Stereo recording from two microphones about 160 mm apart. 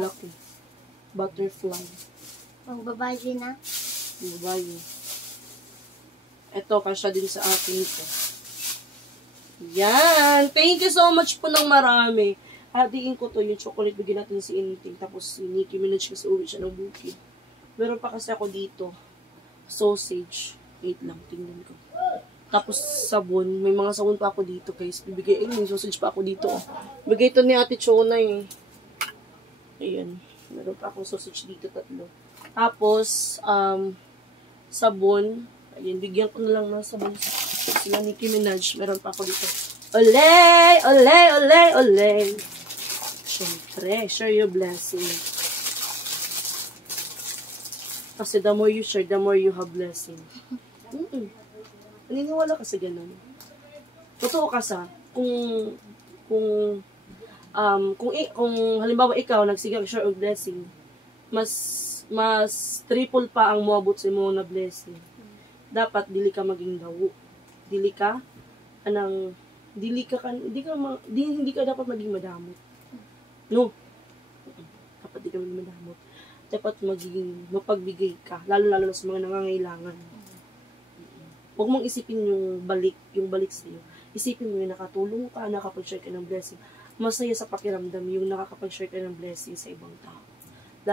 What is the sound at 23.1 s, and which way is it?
Speech, 30° right (ahead or behind).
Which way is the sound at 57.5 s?
20° right (ahead or behind).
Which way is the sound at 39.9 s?
20° right (ahead or behind).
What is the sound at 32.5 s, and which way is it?
Female singing, 15° right (ahead or behind).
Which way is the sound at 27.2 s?
60° right (ahead or behind).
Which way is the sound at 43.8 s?
15° right (ahead or behind).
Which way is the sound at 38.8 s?
35° right (ahead or behind).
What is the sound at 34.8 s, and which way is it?
Speech, 30° right (ahead or behind).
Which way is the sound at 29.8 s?
60° right (ahead or behind).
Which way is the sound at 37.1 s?
50° right (ahead or behind).